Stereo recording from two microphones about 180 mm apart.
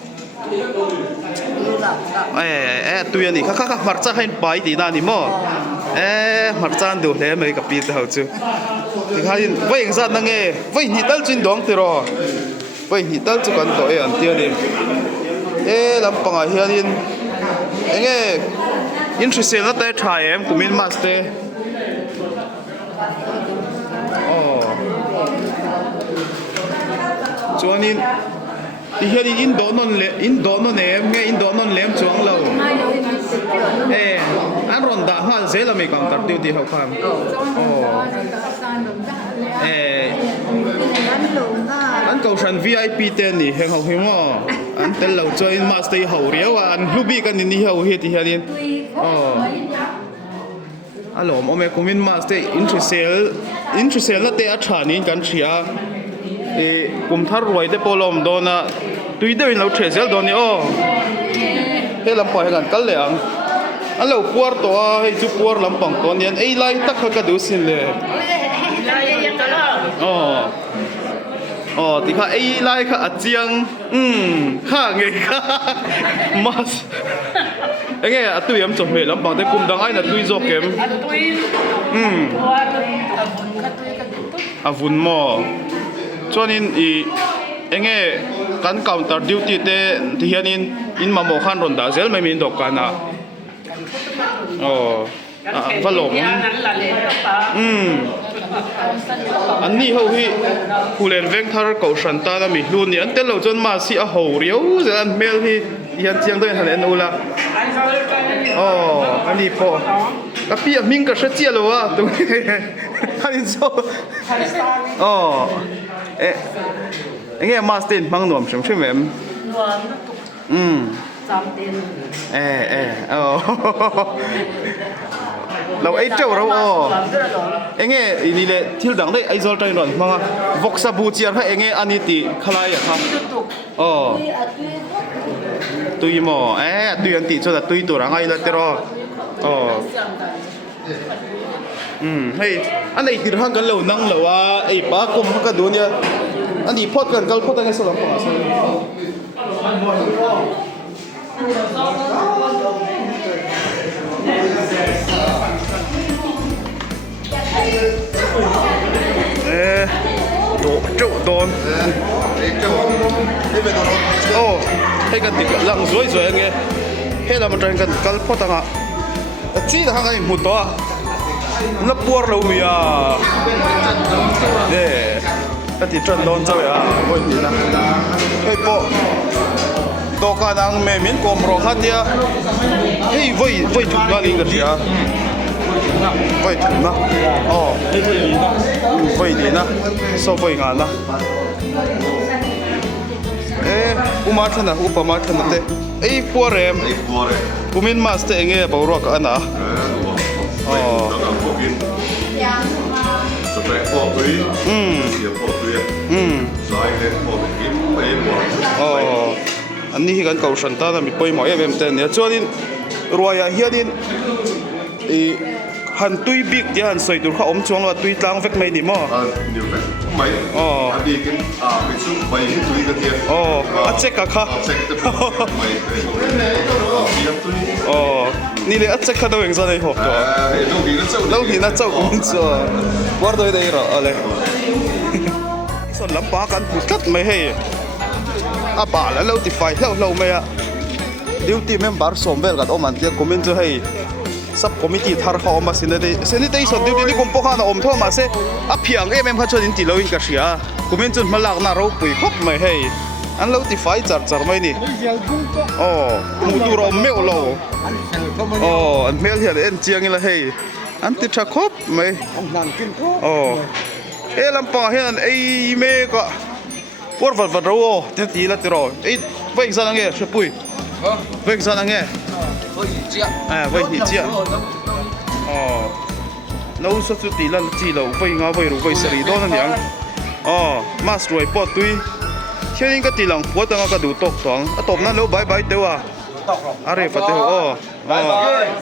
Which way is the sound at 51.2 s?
70° left (ahead or behind).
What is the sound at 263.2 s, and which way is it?
Speech, 15° right (ahead or behind).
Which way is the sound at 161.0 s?
15° right (ahead or behind).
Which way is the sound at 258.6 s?
35° right (ahead or behind).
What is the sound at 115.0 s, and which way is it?
A man's voice, 15° right (ahead or behind).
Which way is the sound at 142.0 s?
5° right (ahead or behind).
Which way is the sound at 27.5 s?
65° left (ahead or behind).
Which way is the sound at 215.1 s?
30° right (ahead or behind).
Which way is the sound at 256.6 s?
30° right (ahead or behind).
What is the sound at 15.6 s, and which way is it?
A man's voice, 5° right (ahead or behind).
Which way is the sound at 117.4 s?
15° right (ahead or behind).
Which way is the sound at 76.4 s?
5° left (ahead or behind).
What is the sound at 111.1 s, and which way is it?
A man's voice, 5° right (ahead or behind).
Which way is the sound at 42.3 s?
70° left (ahead or behind).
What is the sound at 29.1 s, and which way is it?
Speech, 50° left (ahead or behind).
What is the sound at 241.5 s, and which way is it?
Speech, 20° right (ahead or behind).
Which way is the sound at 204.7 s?
5° right (ahead or behind).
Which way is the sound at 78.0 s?
5° left (ahead or behind).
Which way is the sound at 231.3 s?
5° right (ahead or behind).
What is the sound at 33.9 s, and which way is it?
Speech, 65° left (ahead or behind).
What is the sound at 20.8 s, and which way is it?
A man's voice, 35° left (ahead or behind).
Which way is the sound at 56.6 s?
20° left (ahead or behind).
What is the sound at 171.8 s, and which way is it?
Speech, 10° right (ahead or behind).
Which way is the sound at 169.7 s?
25° right (ahead or behind).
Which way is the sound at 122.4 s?
25° right (ahead or behind).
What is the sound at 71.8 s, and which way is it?
A man's voice, 5° left (ahead or behind).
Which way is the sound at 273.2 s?
Centre (ahead or behind).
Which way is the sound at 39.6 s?
70° left (ahead or behind).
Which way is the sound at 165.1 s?
30° right (ahead or behind).